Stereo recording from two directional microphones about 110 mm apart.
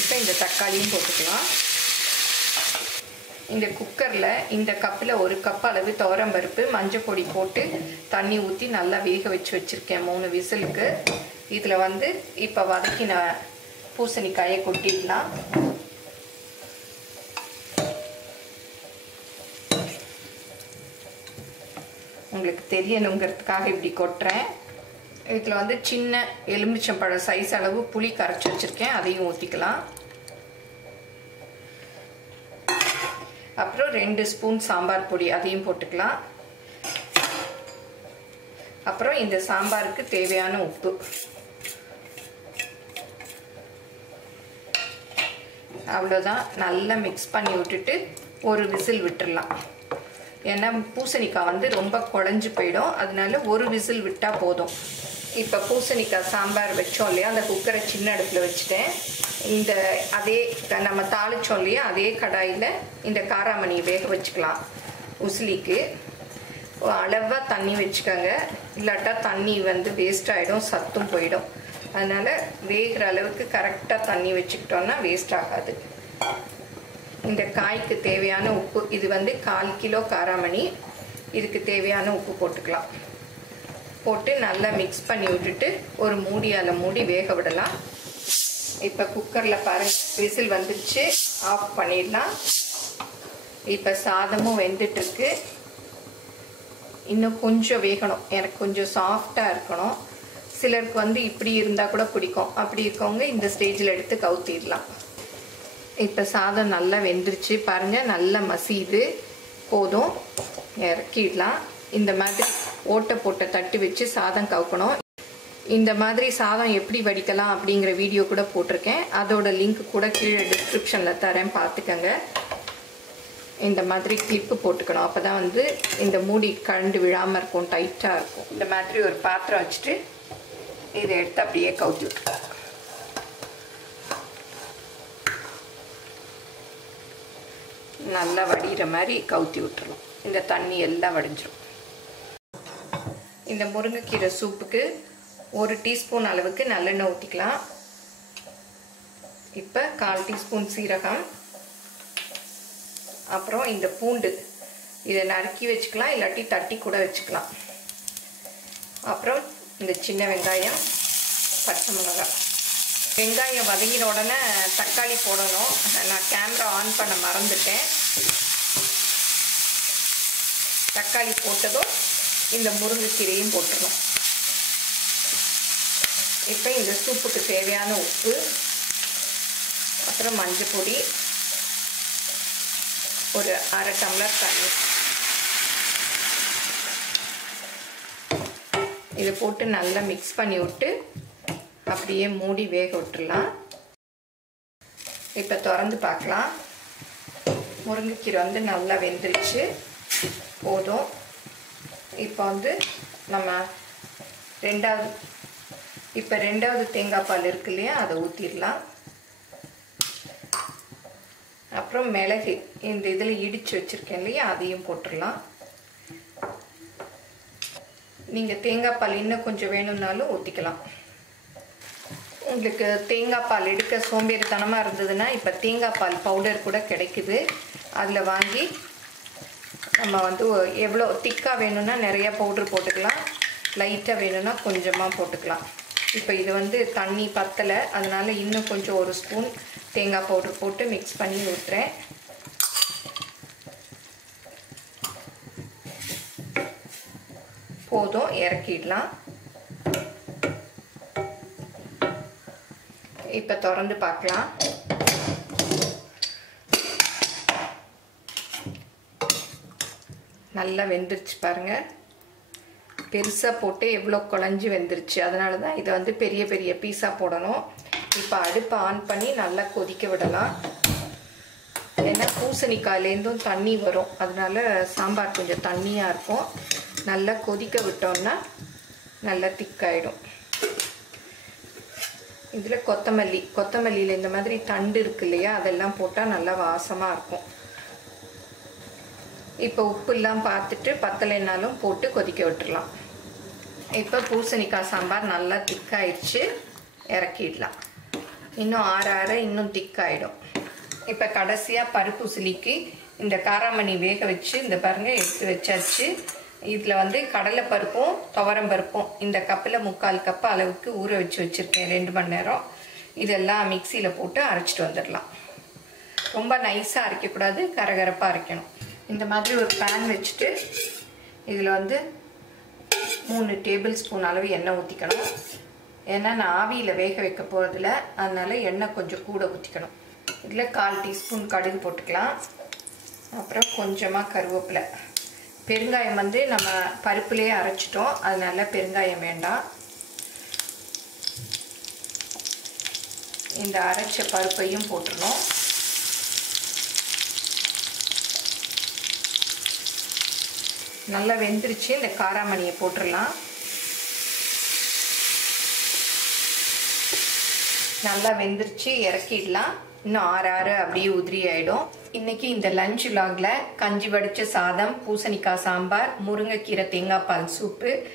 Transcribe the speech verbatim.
இப்போ இந்த தக்காளியும் போட்டுக்கலாம். இந்த குக்கரில் இந்த கப்பில் ஒரு கப் அளவு துவரம்பருப்பு மஞ்சள் பொடி போட்டு தண்ணி ஊற்றி நல்லா வேக வச்சு வச்சுருக்கேன் மூணு விசிலுக்கு. இதில் வந்து இப்போ வதக்கின பூசணிக்காயை கொட்டிடலாம். உங்களுக்கு தெரியணுங்கிறதுக்காக இப்படி கொட்டுறேன். இதில் வந்து சின்ன எலுமிச்சம்பழ சைஸ் அளவு புளி கரைச்சி வச்சுருக்கேன், அதையும் ஊற்றிக்கலாம். அப்புறம் ரெண்டு ஸ்பூன் சாம்பார் பொடி அதையும் போட்டுக்கலாம். அப்புறம் இந்த சாம்பாருக்கு தேவையான உப்பு. அவ்வளோதான். நல்லா மிக்ஸ் பண்ணி விட்டுட்டு ஒரு விசில் விட்டுடலாம். ஏன்னா பூசணிக்காய் வந்து ரொம்ப குழஞ்சி போயிடும், அதனால ஒரு விசில் விட்டால் போதும். இப்போ பூசணிக்காய் சாம்பார் வச்சோம் இல்லையா, அந்த குக்கரை சின்ன அடுப்பில் வச்சுட்டேன். இந்த அதே நம்ம தாளித்தோம் இல்லையா, அதே கடாயில் இந்த காராமணி வேக வச்சுக்கலாம். உசிலிக்கு அளவாக தண்ணி வச்சுக்கோங்க, இல்லாட்டா தண்ணி வந்து வேஸ்ட் ஆகிடும், சத்தும் போயிடும். அதனால் வேகிற அளவுக்கு கரெக்டாக தண்ணி வச்சுக்கிட்டோன்னா வேஸ்ட் ஆகாது. இந்த காய்க்கு தேவையான உப்பு, இது வந்து கால் கிலோ காராமணி, இதுக்கு தேவையான உப்பு போட்டுக்கலாம். போட்டு நல்லா மிக்ஸ் பண்ணி விட்டுட்டு ஒரு மூடியால் மூடி வேக விடலாம். இப்போ குக்கரில் பாருங்கள் விசில் வந்துடுச்சு, ஆஃப் பண்ணிடலாம். இப்போ சாதமும் வெந்துட்டுருக்கு. இன்னும் கொஞ்சம் வேகணும், எனக்கு கொஞ்சம் சாஃப்டாக இருக்கணும். சிலருக்கு வந்து இப்படி இருந்தால் கூட பிடிக்கும், அப்படி இருக்கவங்க இந்த ஸ்டேஜில் எடுத்து கவுத்திடலாம். இப்போ சாதம் நல்லா வெந்துருச்சு பாருங்கள், நல்லா மசியுது. போதும், இறக்கிடலாம். இந்த மாதிரி ஓட்டை போட்ட தட்டு வச்சு சாதம் கவுக்கணும். இந்த மாதிரி சாதம் எப்படி வடிக்கலாம் அப்படிங்கிற வீடியோ கூட போட்டிருக்கேன், அதோட லிங்க் கூட கீழே டிஸ்கிரிப்ஷனில் தரேன், பார்த்துக்கங்க. இந்த மாதிரி கிளிப்பு போட்டுக்கணும், அப்போ தான் வந்து இந்த மூடி கழண்டு விழாமல் இருக்கும், டைட்டாக இருக்கும். இந்த மாதிரி ஒரு பாத்திரம் வச்சுட்டு இதை எடுத்து அப்படியே கவுத்தி விட்டுருக்கோம். நல்லா வடிகிற மாதிரி கவுத்தி விட்டுறலாம். இந்த தண்ணி எல்லாம் வடிஞ்சிடும். இந்த முருங்கைக்கீரை சூப்புக்கு ஒரு டீஸ்பூன் அளவுக்கு நல்லெண்ணெய் ஊற்றிக்கலாம். இப்போ கால் டீஸ்பூன் சீரகம், அப்புறம் இந்த பூண்டு இதை நறுக்கி வச்சுக்கலாம், இல்லாட்டி தட்டி கூட வச்சுக்கலாம். அப்புறம் இந்த சின்ன வெங்காயம், பச்சை மிளகாய். வெங்காயம் வதங்கின உடனே தக்காளி போடணும். நான் கேமரா ஆன் பண்ண மறந்துட்டேன். தக்காளி போட்டதும் இந்த முருங்கைக்கீரையும் போட்டுடணும். இப்போ இந்த சூப்புக்கு தேவையான உப்பு, அப்புறம் மஞ்சள் பொடி, ஒரு அரை டம்ளர் தண்ணி, இதை போட்டு நல்லா மிக்ஸ் பண்ணி விட்டு அப்படியே மூடி வேக விட்டுடலாம். இப்போ திறந்து பார்க்கலாம். முருங்கைக்கீரை வந்து நல்லா வெந்துருச்சு. போதும். இப்போ வந்து நம்ம ரெண்டாவது இப்போ ரெண்டாவது தேங்காய் பால் இருக்கு இல்லையா, அதை ஊற்றிடலாம். அப்புறம் மிளகு இந்த இதில் இடித்து வச்சுருக்கேன் இல்லையா, அதையும் போட்டுடலாம். நீங்கள் தேங்காய் பால் இன்னும் கொஞ்சம் வேணும்னாலும் ஊற்றிக்கலாம். உங்களுக்கு தேங்காய் பால் எடுக்க சோம்பேறித்தனமாக இருந்ததுன்னா இப்போ தேங்காய் பால் பவுடர் கூட கிடைக்குது. அதில் வாங்கி நம்ம வந்து எவ்வளோ திக்காக வேணும்னா நிறையா பவுட்ரு போட்டுக்கலாம், லைட்டாக வேணும்னா கொஞ்சமாக போட்டுக்கலாம். இப்போ இது வந்து தண்ணி பத்தலை, அதனால் இன்னும் கொஞ்சம் ஒரு ஸ்பூன் தேங்காய் பவுட்ரு போட்டு மிக்ஸ் பண்ணி ஊற்றுறேன். போதும், இறக்கிடலாம். இப்போ திறந்து பார்க்கலாம். நல்லா வெந்துருச்சு பாருங்கள். பெருசாக போட்டு எவ்வளோ குழஞ்சி வெந்துருச்சு. அதனால தான் இதை வந்து பெரிய பெரிய பீஸாக போடணும். இப்போ அடுப்பை ஆன் பண்ணி நல்லா கொதிக்க விடலாம். ஏன்னா பூசணிக்காயிலேருந்தும் தண்ணி வரும், அதனால சாம்பார் கொஞ்சம் தண்ணியாக இருக்கும். நல்லா கொதிக்க விட்டோம்னா நல்லா திக்காயிடும். இதில் கொத்தமல்லி கொத்தமல்லியில் இந்த மாதிரி தண்டு இருக்கு இல்லையா, அதெல்லாம் போட்டால் நல்லா வாசமாக இருக்கும். இப்போ உப்புலாம் பார்த்துட்டு பத்தலைனாலும் போட்டு கொதிக்க விட்டுடலாம். இப்போ பூசணிக்காய் சாம்பார் நல்லா திக்காயிடுச்சு, இறக்கிடலாம். இன்னும் ஆற ஆற இன்னும் திக்காயிடும். இப்போ கடைசியாக பருப்பு உசிலிக்கு இந்த காராமணி வேக வச்சு இந்த பாருங்கள் எடுத்து வச்சாச்சு. இதில் வந்து கடலை பருப்பும் துவரம் பருப்பும் இந்த கப்பில் முக்கால் கப்பு அளவுக்கு ஊற வச்சு வச்சுருக்கேன் ரெண்டு மணி நேரம். இதெல்லாம் மிக்சியில் போட்டு அரைச்சிட்டு வந்துடலாம். ரொம்ப நைஸாக அரைக்கக்கூடாது, கரகரப்பாக அரைக்கணும். இந்த மாதிரி ஒரு பேன் வச்சுட்டு இதில் வந்து மூணு டேபிள் ஸ்பூன் அளவு எண்ணெய் ஊற்றிக்கணும். ஏன்னா நான் ஆவியில் வேக வைக்க போகிறதில்ல, அதனால் எண்ணெய் கொஞ்சம் கூட ஊற்றிக்கணும். இதில் கால் டீஸ்பூன் கடுகு போட்டுக்கலாம். அப்புறம் கொஞ்சமாக கருவேப்பிலை. பெருங்காயம் வந்து நம்ம பருப்புலேயே அரைச்சிட்டோம், அதனால பெருங்காயம் வேண்டாம். இந்த அரைச்ச பருப்பையும் போட்டுடணும். நல்லா வெந்துருச்சு. இந்த காராமணியை போட்டுடலாம். நல்லா வெந்துருச்சு, இறக்கிடலாம். இன்னும் ஆறு ஆறு அப்படியே உதிரி ஆகிடும். இன்றைக்கி இந்த லஞ்ச் விலாகில் கஞ்சி வடித்த சாதம், பூசணிக்காய் சாம்பார், முருங்கைக்கீரை தேங்காய் பால் சூப்பு,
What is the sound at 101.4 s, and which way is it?
Speech, 25° left (ahead or behind).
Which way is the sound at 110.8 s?
35° left (ahead or behind).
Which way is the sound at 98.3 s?
25° left (ahead or behind).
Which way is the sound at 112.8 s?
35° left (ahead or behind).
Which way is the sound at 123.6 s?
35° left (ahead or behind).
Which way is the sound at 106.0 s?
30° left (ahead or behind).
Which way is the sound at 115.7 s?
35° left (ahead or behind).